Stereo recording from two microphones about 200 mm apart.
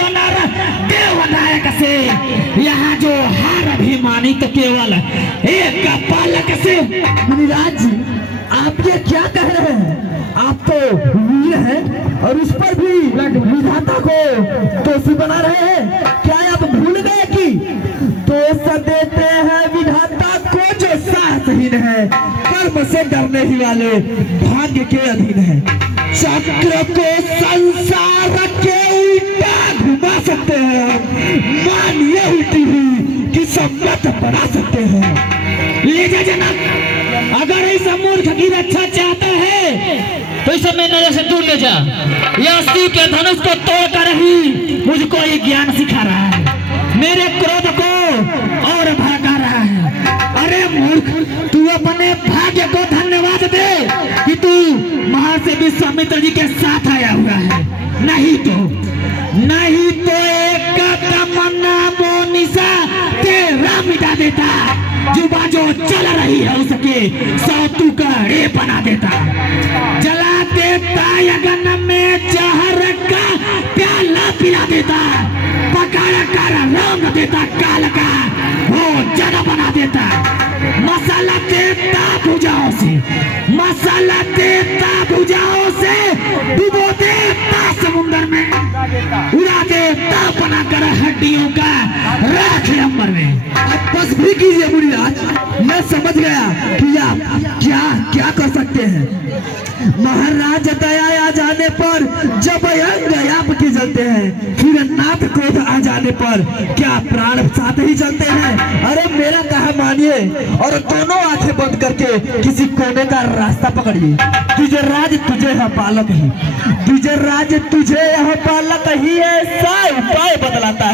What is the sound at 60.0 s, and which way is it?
Music, 15° left (ahead or behind).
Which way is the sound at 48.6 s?
10° left (ahead or behind).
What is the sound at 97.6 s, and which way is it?
Music, 15° left (ahead or behind).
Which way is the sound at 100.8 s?
15° left (ahead or behind).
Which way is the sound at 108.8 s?
15° left (ahead or behind).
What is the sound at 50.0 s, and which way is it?
Music, 15° left (ahead or behind).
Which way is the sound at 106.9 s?
10° left (ahead or behind).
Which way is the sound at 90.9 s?
15° left (ahead or behind).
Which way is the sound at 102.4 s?
15° left (ahead or behind).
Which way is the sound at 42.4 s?
Centre (ahead or behind).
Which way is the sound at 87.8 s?
65° left (ahead or behind).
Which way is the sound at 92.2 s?
15° left (ahead or behind).